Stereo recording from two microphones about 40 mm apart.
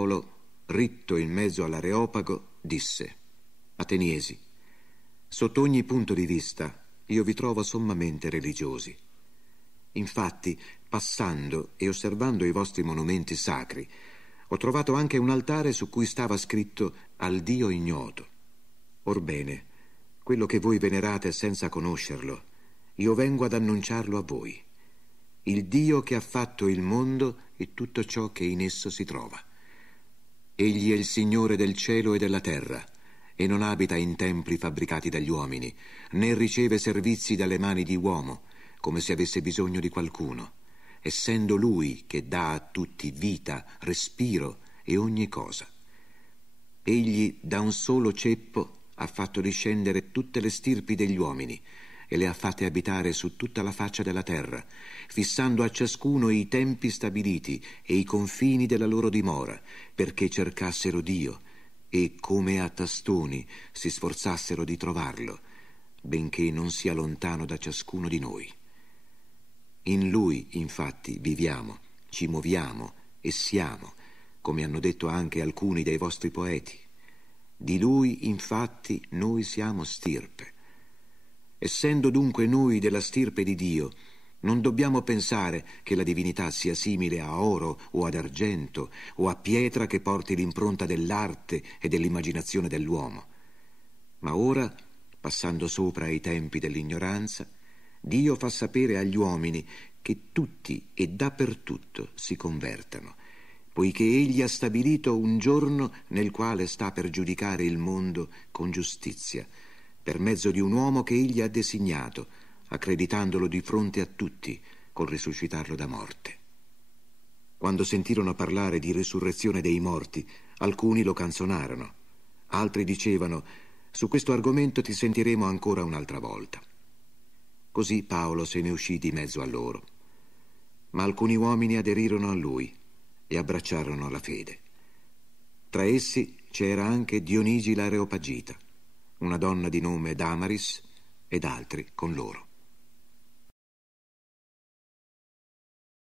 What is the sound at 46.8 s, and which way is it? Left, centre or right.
Speech, centre.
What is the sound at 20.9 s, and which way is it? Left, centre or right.
Speech, centre.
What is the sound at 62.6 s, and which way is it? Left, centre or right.
Speech, centre.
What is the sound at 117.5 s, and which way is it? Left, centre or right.
Speech, centre.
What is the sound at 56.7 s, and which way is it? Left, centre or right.
Speech, centre.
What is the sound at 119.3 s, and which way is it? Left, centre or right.
Speech, centre.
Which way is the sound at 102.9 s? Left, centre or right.
Centre.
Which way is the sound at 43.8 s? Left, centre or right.
Centre.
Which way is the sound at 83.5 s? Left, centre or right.
Centre.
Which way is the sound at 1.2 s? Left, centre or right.
Centre.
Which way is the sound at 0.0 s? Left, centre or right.
Centre.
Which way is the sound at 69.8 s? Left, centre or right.
Centre.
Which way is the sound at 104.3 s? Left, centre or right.
Centre.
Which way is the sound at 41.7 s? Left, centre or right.
Centre.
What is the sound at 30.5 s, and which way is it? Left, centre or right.
Speech, centre.